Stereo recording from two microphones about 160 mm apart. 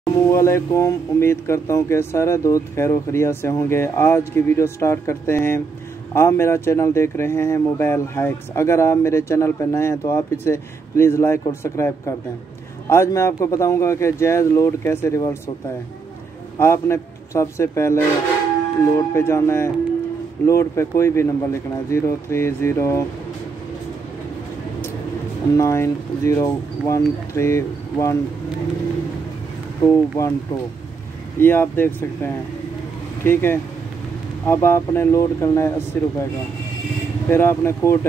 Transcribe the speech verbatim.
अस्सलामुअलैकुम। उम्मीद करता हूँ कि सारे दोस्त खैर खैरियत से होंगे। आज की वीडियो स्टार्ट करते हैं। आप मेरा चैनल देख रहे हैं मोबाइल हैक्स। अगर आप मेरे चैनल पर नए हैं तो आप इसे प्लीज़ लाइक और सब्सक्राइब कर दें। आज मैं आपको बताऊंगा कि जैज़ लोड कैसे रिवर्स होता है। आपने सबसे पहले लोड पे जाना है। लोड पे कोई भी नंबर लिखना है, zero three zero nine zero one three one two one two, ये आप देख सकते हैं। ठीक है, अब आपने लोड करना है अस्सी रुपये का। फिर आपने कोड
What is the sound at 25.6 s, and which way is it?
Speech, 15° left (ahead or behind).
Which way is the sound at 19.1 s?
15° left (ahead or behind).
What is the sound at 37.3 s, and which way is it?
Speech, 15° left (ahead or behind).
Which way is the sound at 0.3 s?
15° left (ahead or behind).